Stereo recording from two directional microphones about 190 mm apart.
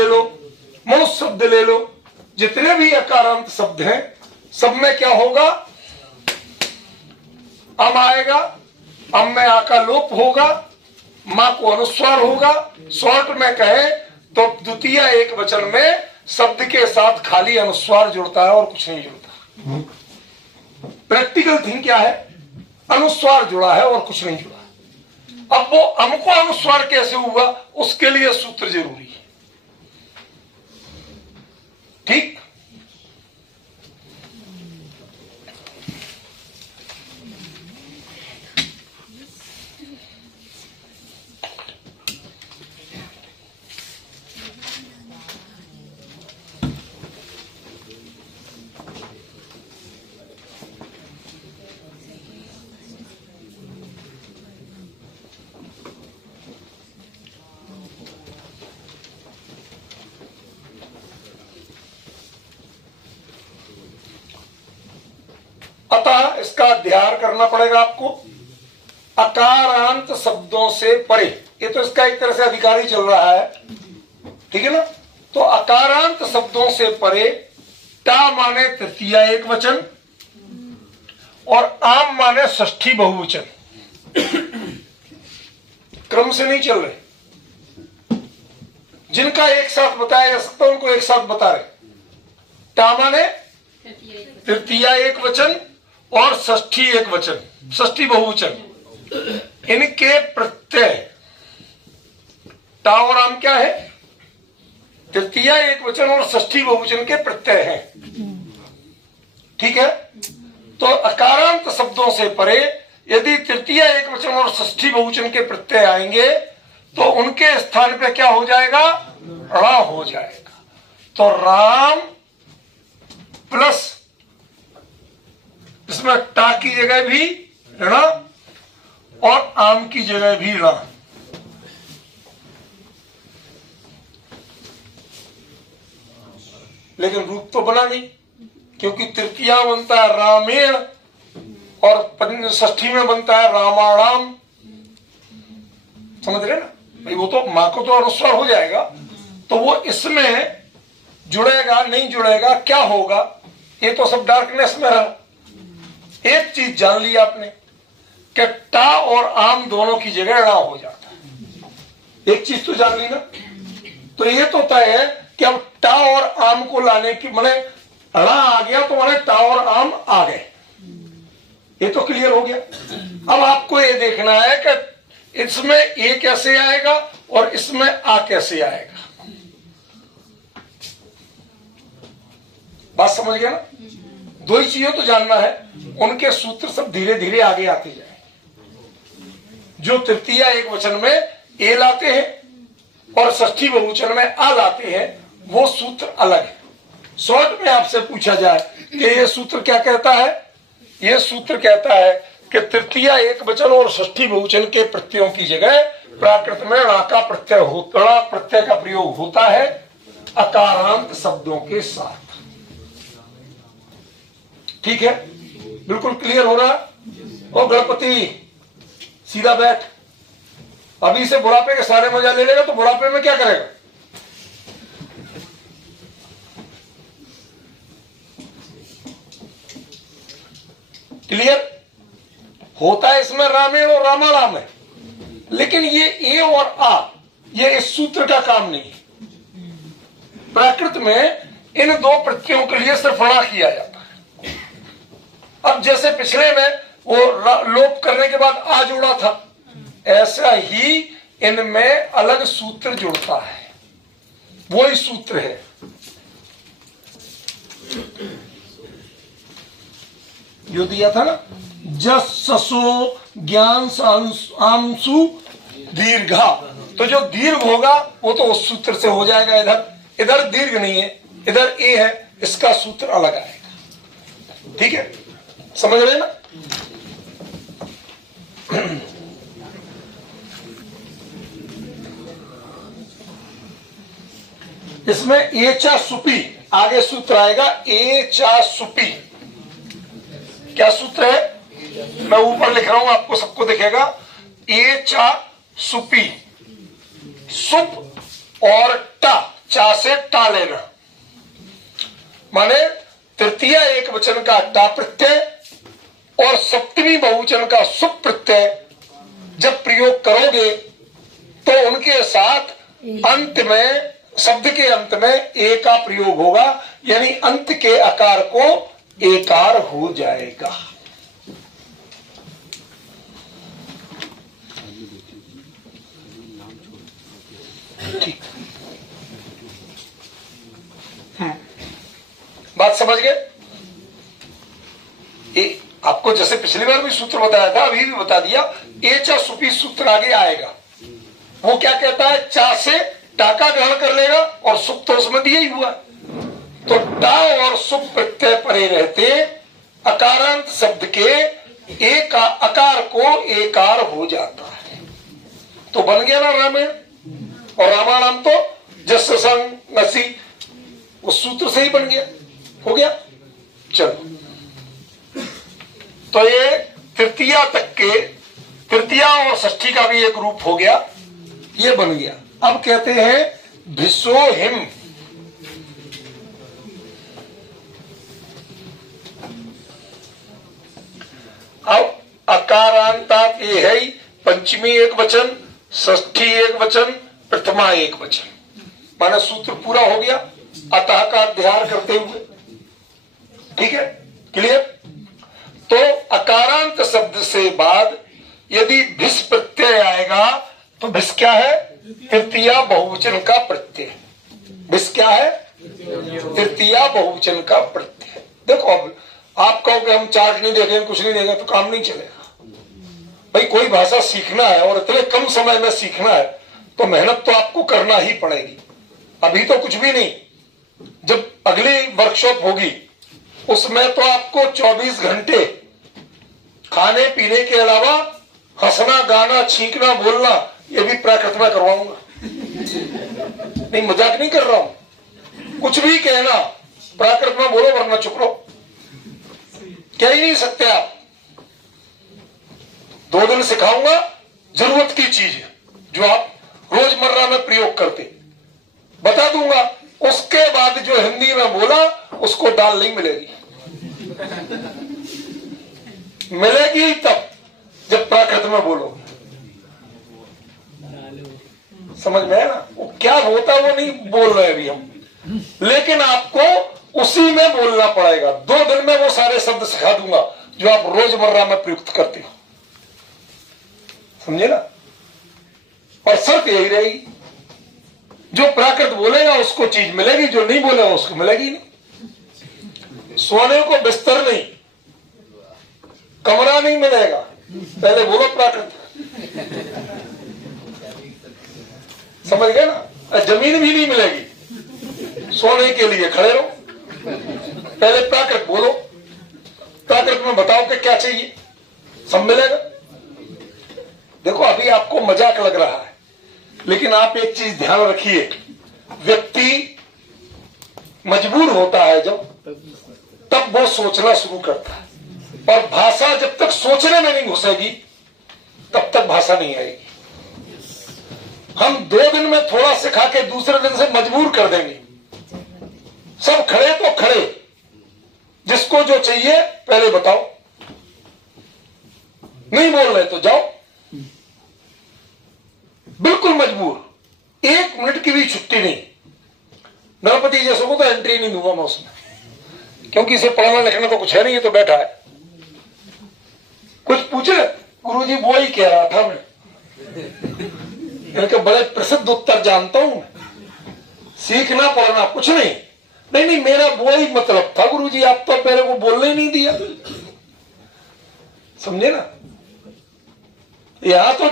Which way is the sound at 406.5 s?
15° left (ahead or behind).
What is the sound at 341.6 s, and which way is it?
Speech, 15° left (ahead or behind).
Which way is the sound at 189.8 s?
15° left (ahead or behind).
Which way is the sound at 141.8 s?
10° left (ahead or behind).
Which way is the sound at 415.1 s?
15° left (ahead or behind).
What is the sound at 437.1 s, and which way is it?
Speech, 15° left (ahead or behind).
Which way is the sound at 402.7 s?
5° left (ahead or behind).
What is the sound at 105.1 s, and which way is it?
Speech, 10° left (ahead or behind).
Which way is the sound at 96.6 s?
Centre (ahead or behind).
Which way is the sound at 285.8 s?
20° left (ahead or behind).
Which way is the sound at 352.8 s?
10° left (ahead or behind).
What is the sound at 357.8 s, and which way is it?
Speech, 10° left (ahead or behind).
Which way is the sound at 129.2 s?
5° left (ahead or behind).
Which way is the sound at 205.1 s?
25° right (ahead or behind).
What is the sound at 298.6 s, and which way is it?
Speech, 10° left (ahead or behind).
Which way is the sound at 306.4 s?
10° left (ahead or behind).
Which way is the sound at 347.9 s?
15° left (ahead or behind).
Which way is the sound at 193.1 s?
10° left (ahead or behind).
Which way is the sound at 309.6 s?
10° left (ahead or behind).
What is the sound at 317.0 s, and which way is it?
Speech, 15° left (ahead or behind).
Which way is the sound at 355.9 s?
10° left (ahead or behind).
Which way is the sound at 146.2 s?
10° left (ahead or behind).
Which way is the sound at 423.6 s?
15° left (ahead or behind).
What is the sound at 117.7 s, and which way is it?
A man's voice, 5° left (ahead or behind).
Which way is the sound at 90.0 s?
15° left (ahead or behind).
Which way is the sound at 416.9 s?
15° left (ahead or behind).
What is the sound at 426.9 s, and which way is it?
Speech, 15° left (ahead or behind).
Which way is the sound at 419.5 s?
15° left (ahead or behind).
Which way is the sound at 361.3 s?
10° left (ahead or behind).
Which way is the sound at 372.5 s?
15° left (ahead or behind).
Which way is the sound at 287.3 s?
20° left (ahead or behind).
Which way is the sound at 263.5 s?
20° left (ahead or behind).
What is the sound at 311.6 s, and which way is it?
Speech, 10° left (ahead or behind).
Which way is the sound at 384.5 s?
5° left (ahead or behind).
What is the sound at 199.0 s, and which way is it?
Speech, 15° left (ahead or behind).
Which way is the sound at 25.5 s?
10° left (ahead or behind).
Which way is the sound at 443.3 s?
15° left (ahead or behind).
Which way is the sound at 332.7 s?
15° left (ahead or behind).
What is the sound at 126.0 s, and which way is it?
A man's voice, 5° left (ahead or behind).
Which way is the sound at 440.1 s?
15° left (ahead or behind).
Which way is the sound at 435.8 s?
15° left (ahead or behind).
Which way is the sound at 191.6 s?
10° left (ahead or behind).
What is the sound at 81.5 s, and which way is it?
Speech, 5° left (ahead or behind).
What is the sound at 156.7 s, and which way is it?
Speech, 15° left (ahead or behind).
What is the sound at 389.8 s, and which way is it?
Speech, 10° left (ahead or behind).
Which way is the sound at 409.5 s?
15° left (ahead or behind).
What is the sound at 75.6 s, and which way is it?
Speech, 10° left (ahead or behind).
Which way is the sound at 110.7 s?
10° left (ahead or behind).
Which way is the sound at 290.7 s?
10° left (ahead or behind).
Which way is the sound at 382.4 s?
5° left (ahead or behind).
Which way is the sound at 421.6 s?
15° left (ahead or behind).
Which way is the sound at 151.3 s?
15° left (ahead or behind).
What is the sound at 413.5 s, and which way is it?
A man's voice, 15° left (ahead or behind).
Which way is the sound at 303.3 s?
10° left (ahead or behind).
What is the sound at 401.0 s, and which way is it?
Speech, centre (ahead or behind).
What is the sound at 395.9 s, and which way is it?
Speech, 10° left (ahead or behind).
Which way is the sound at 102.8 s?
5° left (ahead or behind).